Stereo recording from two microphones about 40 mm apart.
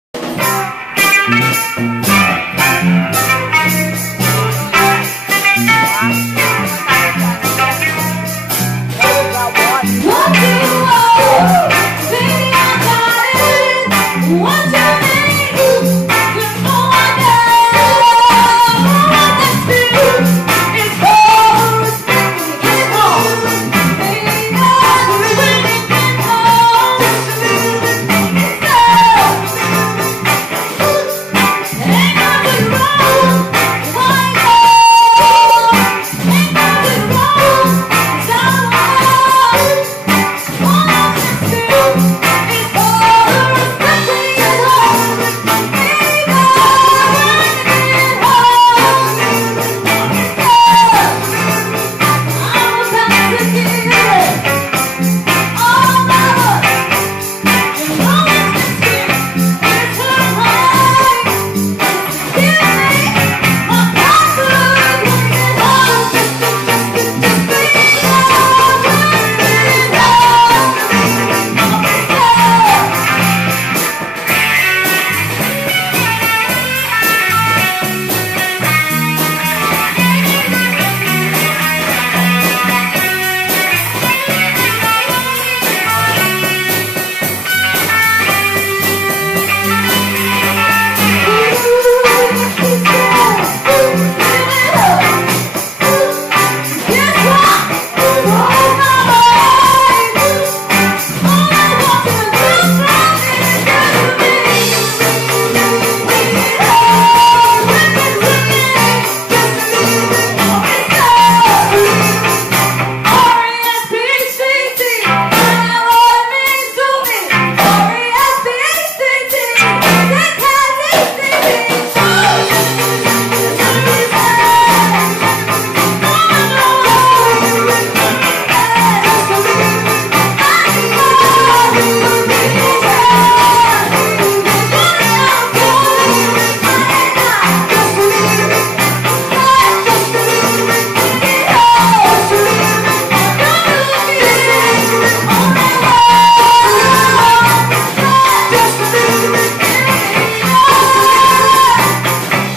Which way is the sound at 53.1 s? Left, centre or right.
Centre.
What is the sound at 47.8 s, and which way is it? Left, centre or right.
Music, centre.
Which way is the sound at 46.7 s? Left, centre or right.
Centre.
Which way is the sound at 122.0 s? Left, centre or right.
Centre.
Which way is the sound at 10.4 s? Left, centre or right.
Centre.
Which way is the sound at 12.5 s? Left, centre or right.
Centre.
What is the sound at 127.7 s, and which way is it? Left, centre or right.
Music, centre.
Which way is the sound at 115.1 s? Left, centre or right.
Centre.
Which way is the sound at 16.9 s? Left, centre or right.
Centre.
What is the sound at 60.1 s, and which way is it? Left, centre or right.
Music, centre.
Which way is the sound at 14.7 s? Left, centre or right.
Centre.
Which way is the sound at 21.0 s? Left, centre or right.
Left.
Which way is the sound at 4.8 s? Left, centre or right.
Centre.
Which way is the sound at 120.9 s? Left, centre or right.
Centre.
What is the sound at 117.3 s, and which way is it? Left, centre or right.
Music, centre.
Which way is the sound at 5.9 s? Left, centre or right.
Centre.